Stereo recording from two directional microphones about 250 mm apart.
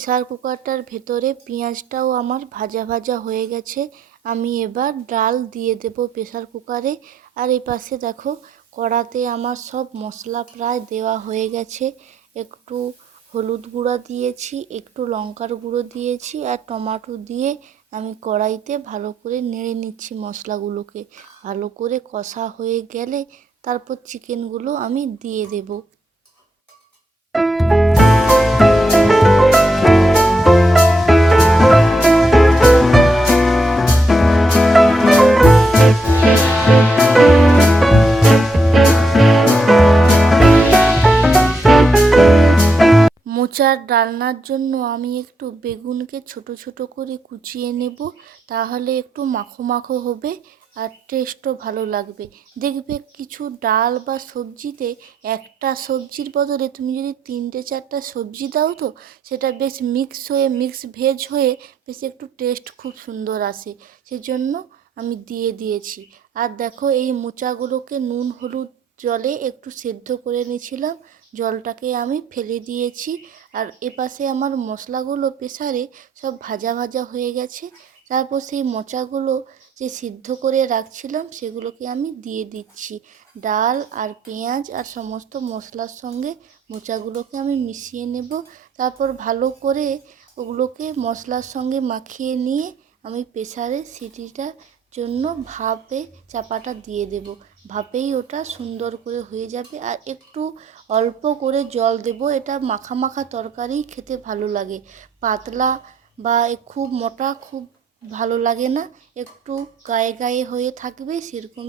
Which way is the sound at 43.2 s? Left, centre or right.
Right.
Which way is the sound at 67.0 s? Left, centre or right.
Right.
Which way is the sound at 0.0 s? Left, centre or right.
Right.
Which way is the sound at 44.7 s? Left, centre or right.
Right.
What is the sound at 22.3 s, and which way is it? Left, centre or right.
Speech, right.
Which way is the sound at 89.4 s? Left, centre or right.
Right.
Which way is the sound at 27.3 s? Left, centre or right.
Centre.